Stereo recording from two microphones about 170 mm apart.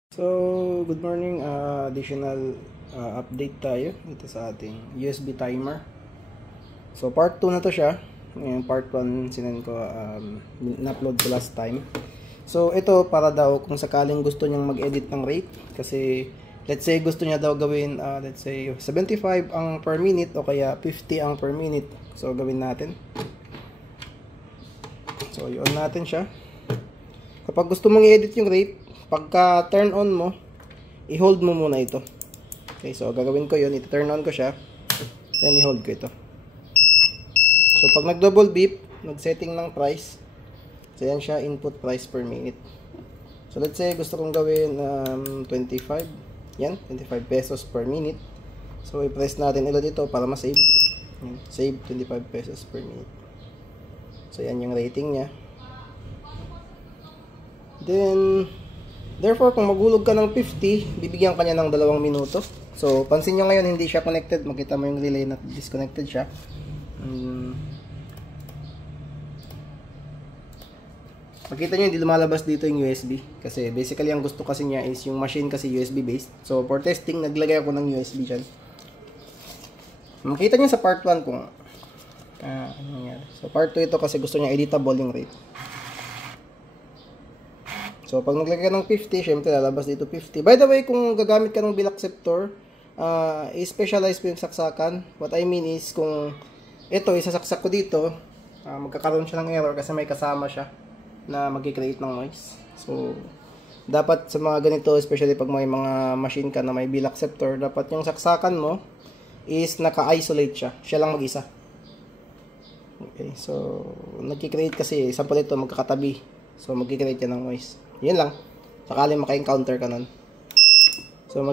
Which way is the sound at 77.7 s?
15° right (ahead or behind).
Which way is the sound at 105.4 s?
5° left (ahead or behind).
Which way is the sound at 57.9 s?
Centre (ahead or behind).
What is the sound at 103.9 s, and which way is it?
Speech, centre (ahead or behind).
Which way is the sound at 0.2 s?
Centre (ahead or behind).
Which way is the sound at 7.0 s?
15° left (ahead or behind).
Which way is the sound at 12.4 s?
20° left (ahead or behind).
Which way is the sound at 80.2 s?
5° left (ahead or behind).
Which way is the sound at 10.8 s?
25° left (ahead or behind).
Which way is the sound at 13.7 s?
35° left (ahead or behind).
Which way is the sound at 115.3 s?
Centre (ahead or behind).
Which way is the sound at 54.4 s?
Centre (ahead or behind).